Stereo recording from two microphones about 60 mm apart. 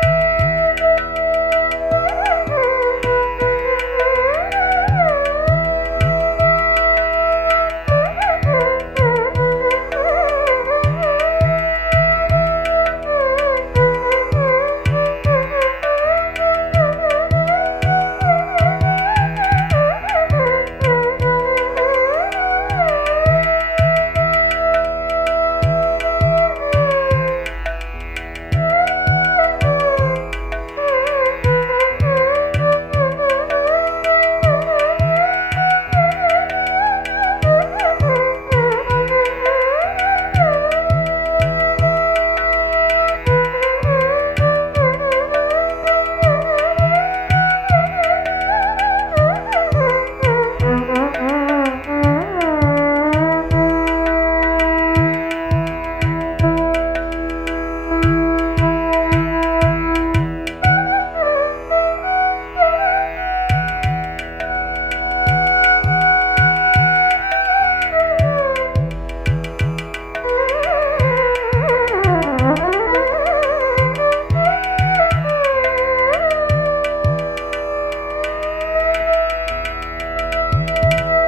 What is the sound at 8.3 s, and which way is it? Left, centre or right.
Music, left.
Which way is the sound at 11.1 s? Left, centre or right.
Centre.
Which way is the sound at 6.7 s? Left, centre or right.
Centre.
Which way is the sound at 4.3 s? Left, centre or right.
Left.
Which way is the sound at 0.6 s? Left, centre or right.
Left.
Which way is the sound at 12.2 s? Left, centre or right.
Left.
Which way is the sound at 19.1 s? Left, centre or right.
Centre.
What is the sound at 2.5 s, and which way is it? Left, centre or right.
Music, left.